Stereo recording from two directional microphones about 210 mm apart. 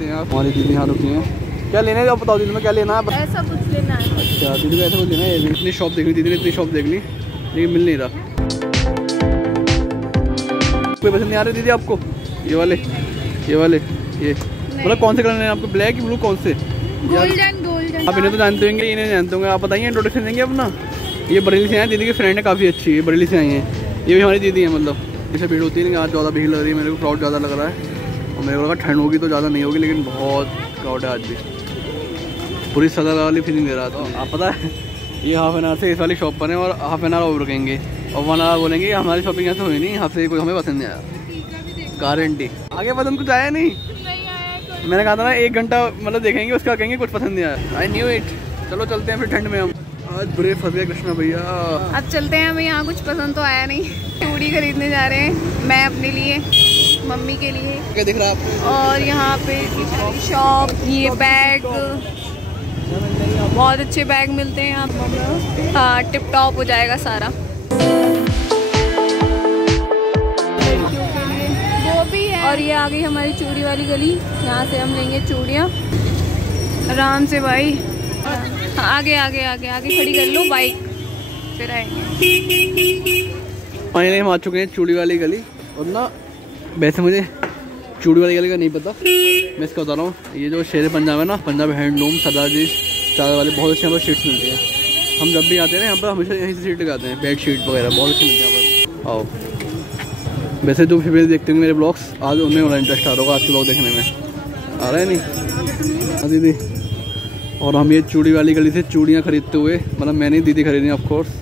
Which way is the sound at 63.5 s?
10° left (ahead or behind).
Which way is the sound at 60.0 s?
15° right (ahead or behind).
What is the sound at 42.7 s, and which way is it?
Speech, 15° right (ahead or behind).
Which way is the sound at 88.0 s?
10° left (ahead or behind).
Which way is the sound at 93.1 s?
20° right (ahead or behind).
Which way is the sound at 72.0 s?
10° right (ahead or behind).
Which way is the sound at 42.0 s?
5° right (ahead or behind).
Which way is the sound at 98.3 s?
50° right (ahead or behind).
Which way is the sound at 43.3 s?
Centre (ahead or behind).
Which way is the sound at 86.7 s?
10° right (ahead or behind).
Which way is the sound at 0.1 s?
Centre (ahead or behind).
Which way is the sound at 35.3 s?
30° right (ahead or behind).